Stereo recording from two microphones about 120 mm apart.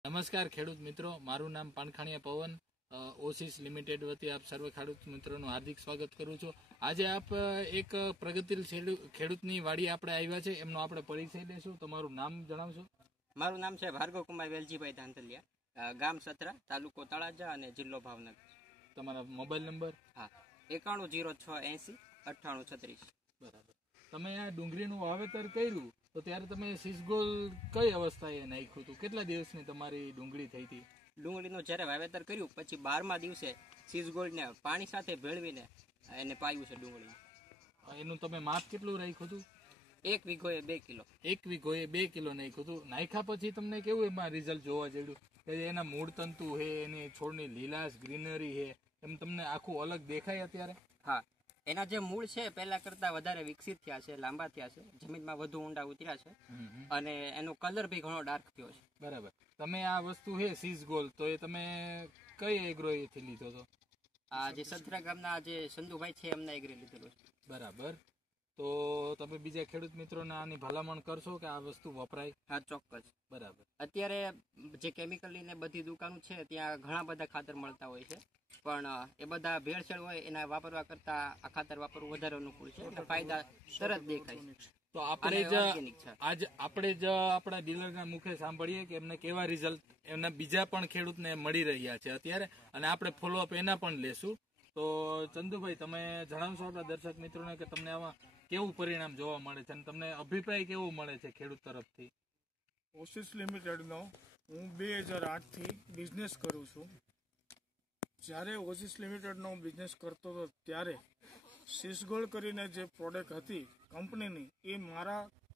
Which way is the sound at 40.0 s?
10° right (ahead or behind).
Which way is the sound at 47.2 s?
5° right (ahead or behind).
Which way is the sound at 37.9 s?
45° right (ahead or behind).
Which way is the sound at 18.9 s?
40° right (ahead or behind).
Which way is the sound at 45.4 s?
20° right (ahead or behind).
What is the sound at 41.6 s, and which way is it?
Speech, 40° right (ahead or behind).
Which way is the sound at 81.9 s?
15° left (ahead or behind).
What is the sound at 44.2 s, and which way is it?
A man's voice, 5° right (ahead or behind).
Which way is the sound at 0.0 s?
40° right (ahead or behind).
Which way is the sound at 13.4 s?
15° right (ahead or behind).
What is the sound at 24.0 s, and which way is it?
Speech, 45° right (ahead or behind).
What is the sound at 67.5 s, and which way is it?
Speech, 20° right (ahead or behind).